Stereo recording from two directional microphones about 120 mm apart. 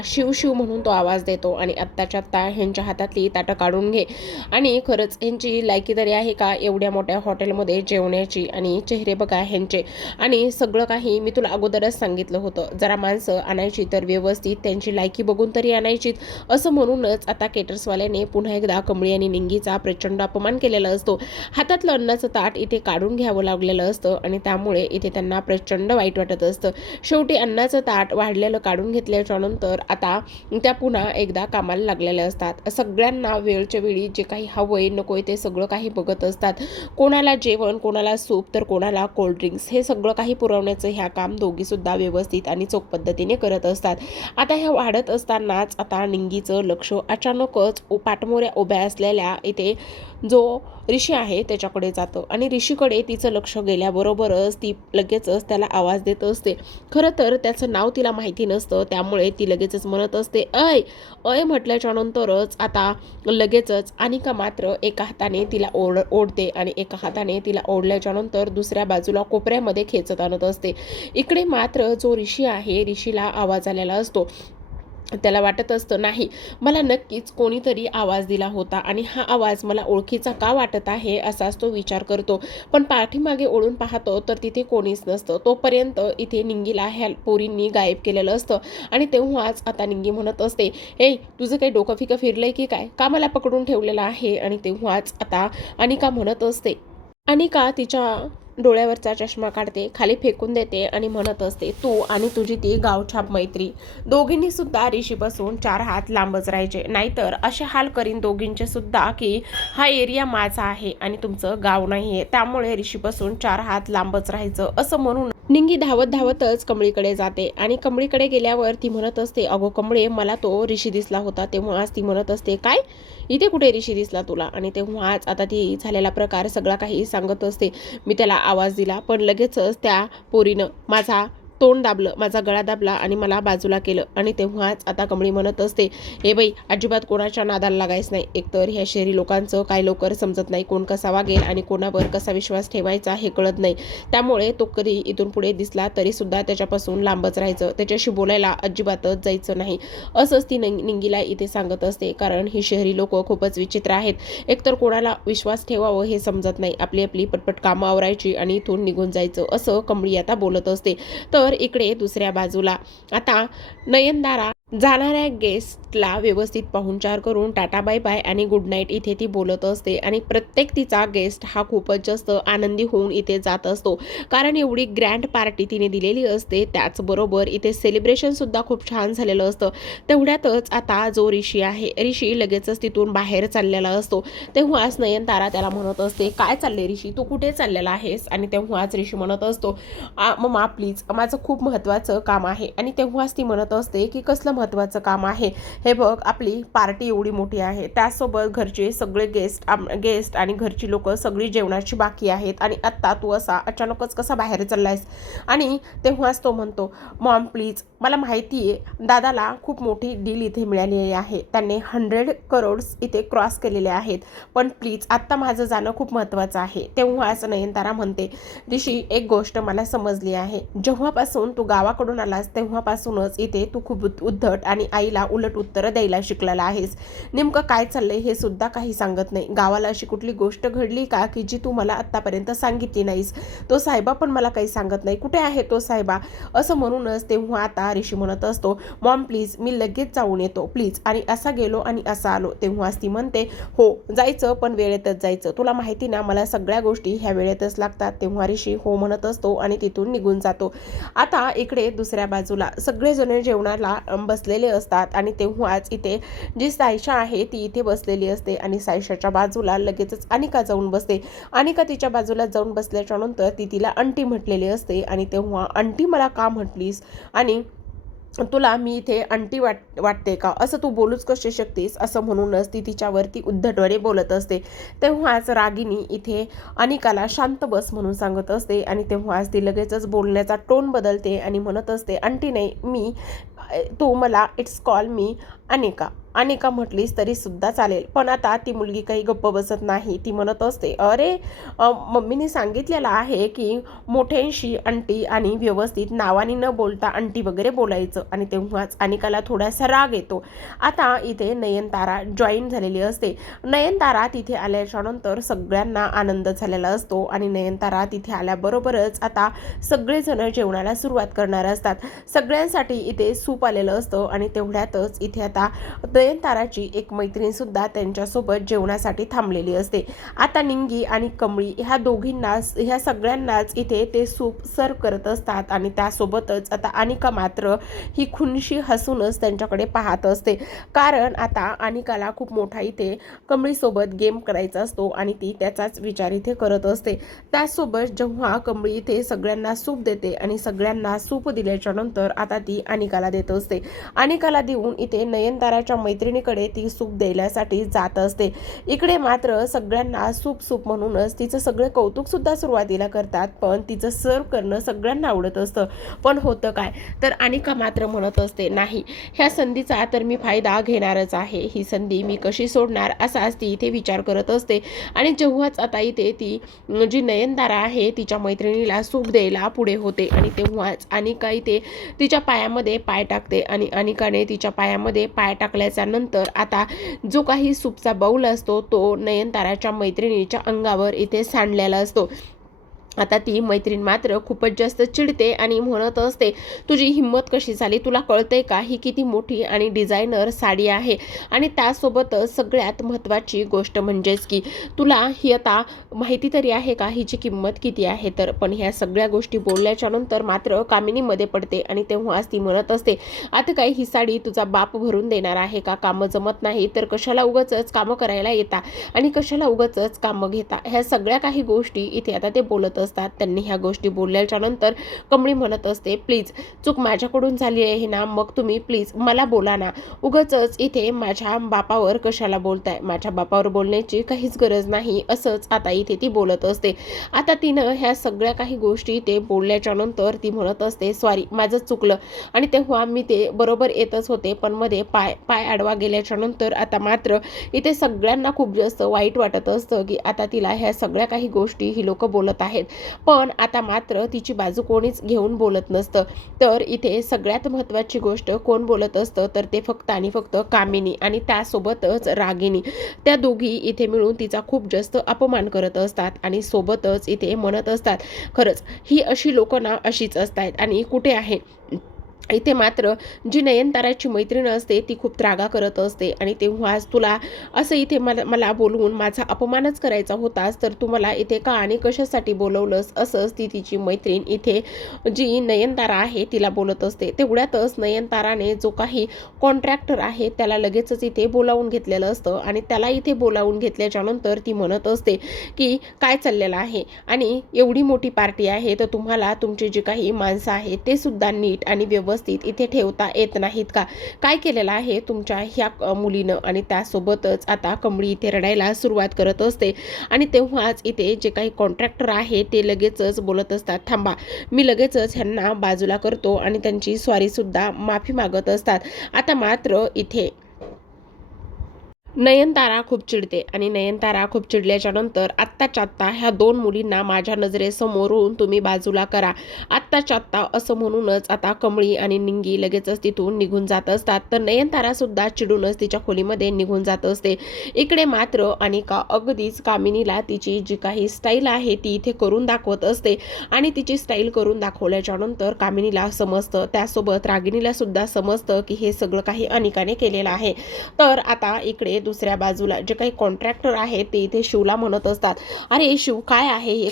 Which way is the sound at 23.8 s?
35° left (ahead or behind).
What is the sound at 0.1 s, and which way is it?
A woman's voice, 30° left (ahead or behind).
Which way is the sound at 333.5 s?
20° left (ahead or behind).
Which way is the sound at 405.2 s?
30° left (ahead or behind).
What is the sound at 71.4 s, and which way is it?
A woman's voice, 35° left (ahead or behind).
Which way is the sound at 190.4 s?
40° left (ahead or behind).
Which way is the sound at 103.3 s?
50° left (ahead or behind).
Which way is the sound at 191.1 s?
25° left (ahead or behind).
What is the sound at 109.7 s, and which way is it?
A woman's voice, 15° left (ahead or behind).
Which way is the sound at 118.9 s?
35° left (ahead or behind).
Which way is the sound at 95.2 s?
35° left (ahead or behind).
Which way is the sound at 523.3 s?
35° left (ahead or behind).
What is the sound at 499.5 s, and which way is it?
Speech, 35° left (ahead or behind).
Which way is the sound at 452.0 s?
30° left (ahead or behind).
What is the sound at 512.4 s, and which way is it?
Speech, 40° left (ahead or behind).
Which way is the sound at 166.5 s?
35° left (ahead or behind).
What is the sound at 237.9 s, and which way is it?
A woman's voice, 20° left (ahead or behind).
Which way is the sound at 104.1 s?
40° left (ahead or behind).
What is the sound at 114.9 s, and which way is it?
A woman's voice, 5° left (ahead or behind).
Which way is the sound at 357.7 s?
50° left (ahead or behind).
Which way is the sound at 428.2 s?
30° left (ahead or behind).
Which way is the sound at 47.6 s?
40° left (ahead or behind).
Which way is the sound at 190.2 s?
55° left (ahead or behind).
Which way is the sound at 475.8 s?
30° left (ahead or behind).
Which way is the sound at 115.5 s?
40° left (ahead or behind).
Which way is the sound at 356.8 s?
20° left (ahead or behind).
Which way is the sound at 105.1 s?
35° left (ahead or behind).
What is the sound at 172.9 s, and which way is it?
A woman's voice, 30° left (ahead or behind).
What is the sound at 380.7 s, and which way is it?
A woman's voice, 30° left (ahead or behind).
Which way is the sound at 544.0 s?
30° left (ahead or behind).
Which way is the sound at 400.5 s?
25° left (ahead or behind).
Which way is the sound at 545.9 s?
40° left (ahead or behind).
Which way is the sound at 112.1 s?
20° left (ahead or behind).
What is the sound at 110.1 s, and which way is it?
A woman's voice, 5° left (ahead or behind).